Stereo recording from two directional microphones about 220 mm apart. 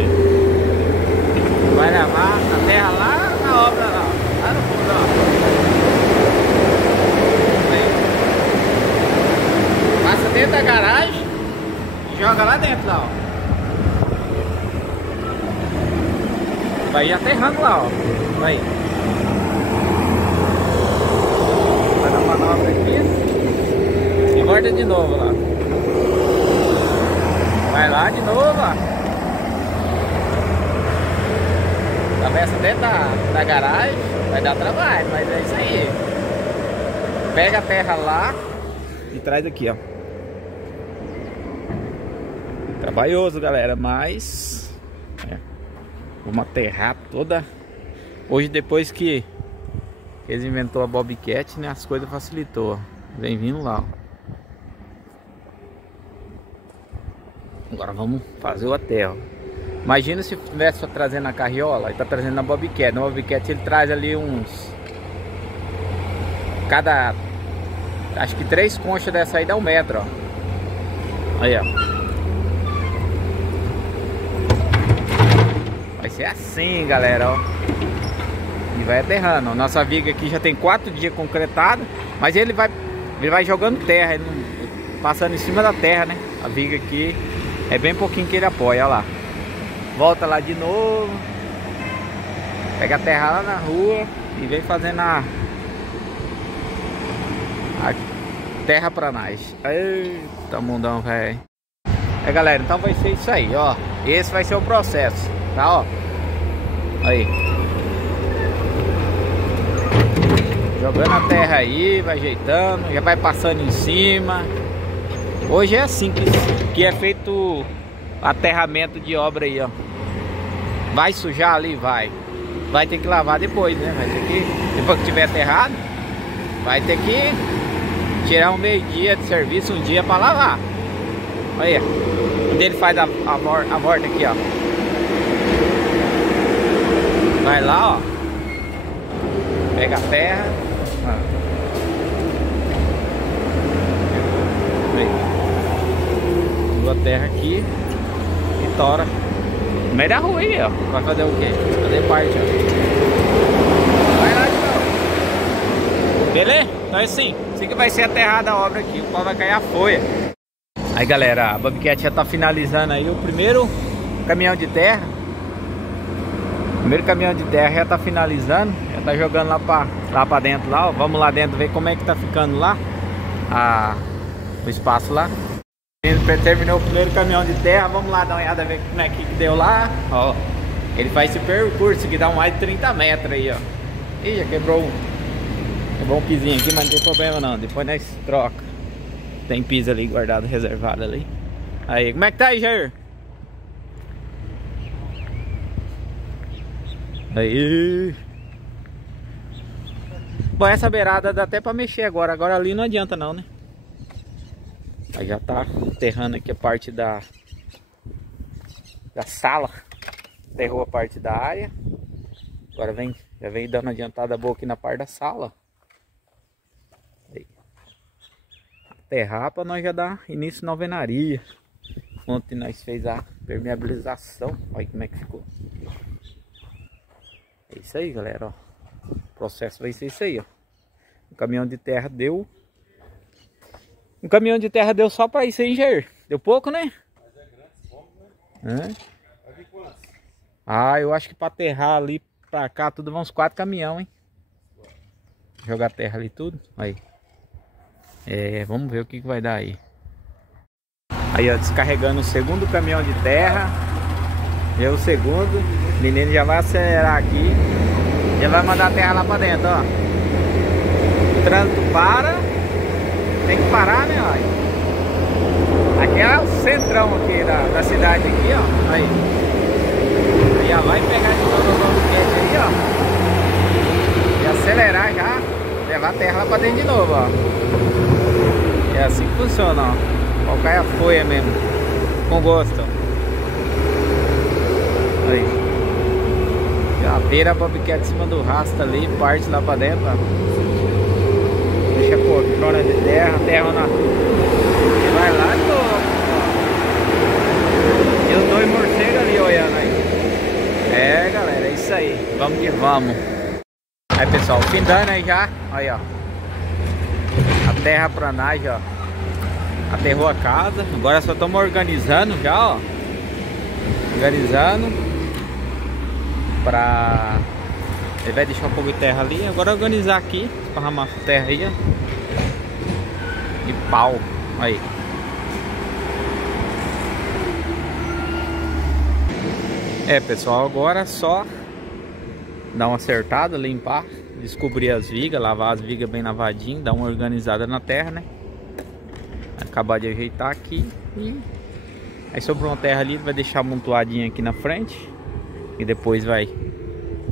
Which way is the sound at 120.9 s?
20° right (ahead or behind).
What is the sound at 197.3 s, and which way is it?
Speech, 20° right (ahead or behind).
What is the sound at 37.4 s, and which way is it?
Speech, 15° right (ahead or behind).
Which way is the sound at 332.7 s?
15° right (ahead or behind).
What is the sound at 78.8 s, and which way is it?
Speech, 15° right (ahead or behind).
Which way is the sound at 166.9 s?
15° right (ahead or behind).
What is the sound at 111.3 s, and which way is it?
Speech, 20° right (ahead or behind).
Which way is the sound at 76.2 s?
15° right (ahead or behind).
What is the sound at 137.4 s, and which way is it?
Speech, 20° right (ahead or behind).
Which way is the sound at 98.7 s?
20° right (ahead or behind).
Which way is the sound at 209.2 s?
15° right (ahead or behind).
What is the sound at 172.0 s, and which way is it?
Speech, 30° right (ahead or behind).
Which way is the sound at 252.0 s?
25° right (ahead or behind).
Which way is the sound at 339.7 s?
15° right (ahead or behind).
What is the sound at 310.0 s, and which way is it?
Speech, 25° right (ahead or behind).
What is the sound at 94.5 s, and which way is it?
Speech, 15° right (ahead or behind).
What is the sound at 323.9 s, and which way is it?
Speech, 20° right (ahead or behind).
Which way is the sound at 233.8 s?
10° right (ahead or behind).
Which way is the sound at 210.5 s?
10° right (ahead or behind).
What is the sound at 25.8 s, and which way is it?
Vehicle, 30° right (ahead or behind).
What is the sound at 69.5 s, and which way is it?
Speech, 15° right (ahead or behind).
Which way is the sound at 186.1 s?
20° right (ahead or behind).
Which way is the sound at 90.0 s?
10° right (ahead or behind).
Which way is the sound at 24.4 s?
25° right (ahead or behind).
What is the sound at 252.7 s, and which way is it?
Speech, 10° right (ahead or behind).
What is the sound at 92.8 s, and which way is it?
Speech, 15° right (ahead or behind).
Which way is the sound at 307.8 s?
10° right (ahead or behind).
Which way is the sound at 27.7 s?
20° right (ahead or behind).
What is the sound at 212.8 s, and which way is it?
Speech, 15° right (ahead or behind).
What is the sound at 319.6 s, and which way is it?
Speech, 30° right (ahead or behind).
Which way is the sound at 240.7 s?
15° right (ahead or behind).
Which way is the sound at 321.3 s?
15° right (ahead or behind).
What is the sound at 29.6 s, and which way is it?
Vehicle, 20° left (ahead or behind).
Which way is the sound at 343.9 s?
5° right (ahead or behind).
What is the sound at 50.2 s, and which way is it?
Speech, 15° right (ahead or behind).